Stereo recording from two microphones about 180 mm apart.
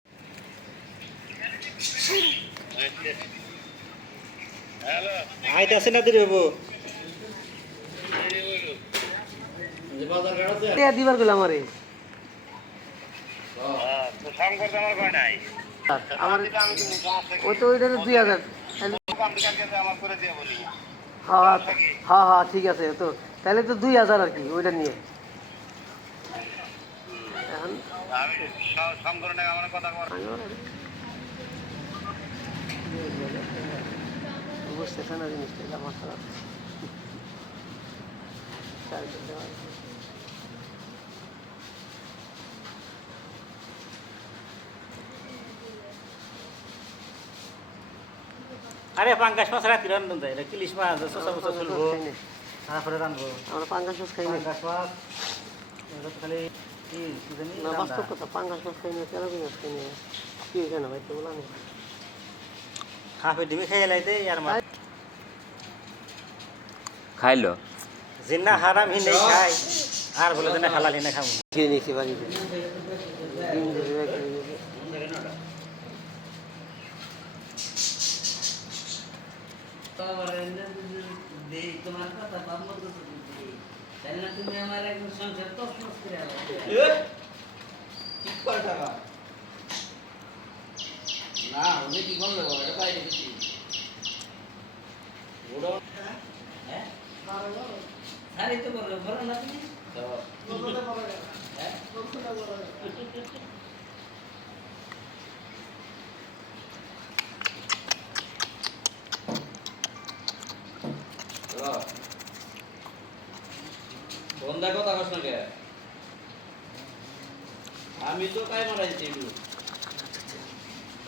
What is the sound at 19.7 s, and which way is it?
Speech, 15° right (ahead or behind).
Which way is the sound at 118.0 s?
45° right (ahead or behind).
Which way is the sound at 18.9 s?
10° right (ahead or behind).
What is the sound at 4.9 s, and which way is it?
Speech, 45° right (ahead or behind).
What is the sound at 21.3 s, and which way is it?
A man's voice, 15° right (ahead or behind).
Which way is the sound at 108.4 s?
15° right (ahead or behind).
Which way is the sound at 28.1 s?
15° right (ahead or behind).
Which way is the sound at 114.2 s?
50° right (ahead or behind).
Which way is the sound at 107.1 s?
15° right (ahead or behind).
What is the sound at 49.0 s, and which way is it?
A man's voice, 5° right (ahead or behind).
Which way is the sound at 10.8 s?
5° right (ahead or behind).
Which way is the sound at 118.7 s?
15° right (ahead or behind).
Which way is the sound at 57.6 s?
5° right (ahead or behind).